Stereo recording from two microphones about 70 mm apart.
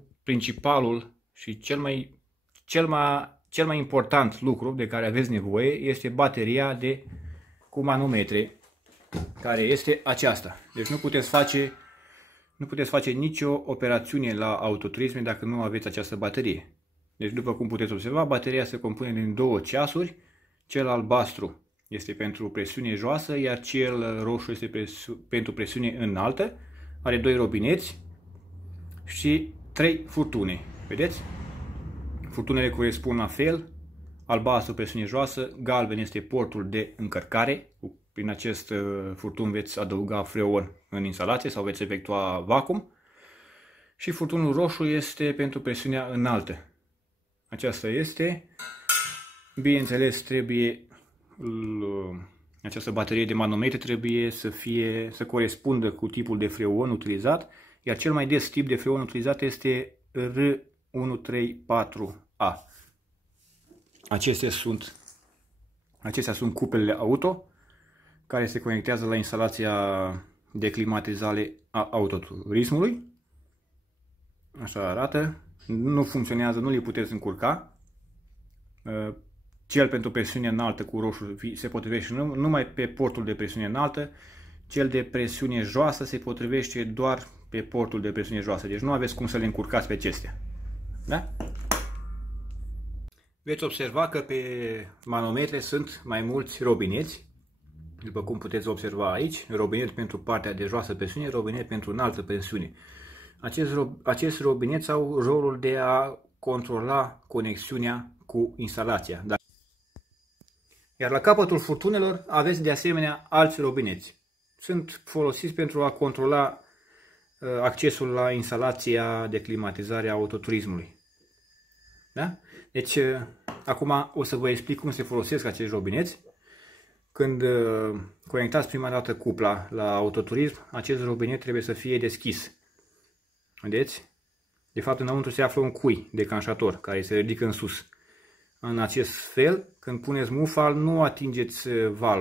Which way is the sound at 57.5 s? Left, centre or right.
Right.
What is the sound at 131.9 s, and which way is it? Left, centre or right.
Speech, right.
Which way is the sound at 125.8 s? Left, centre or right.
Right.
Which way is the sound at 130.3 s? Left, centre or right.
Right.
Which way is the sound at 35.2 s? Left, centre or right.
Right.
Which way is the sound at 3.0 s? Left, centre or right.
Right.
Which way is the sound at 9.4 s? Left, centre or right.
Right.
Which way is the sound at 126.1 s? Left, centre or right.
Right.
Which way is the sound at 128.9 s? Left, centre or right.
Right.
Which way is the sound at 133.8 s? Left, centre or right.
Centre.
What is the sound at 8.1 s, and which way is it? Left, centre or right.
Speech, right.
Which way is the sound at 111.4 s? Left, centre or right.
Right.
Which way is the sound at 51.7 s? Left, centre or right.
Centre.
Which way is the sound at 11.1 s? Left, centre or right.
Right.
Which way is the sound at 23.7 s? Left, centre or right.
Right.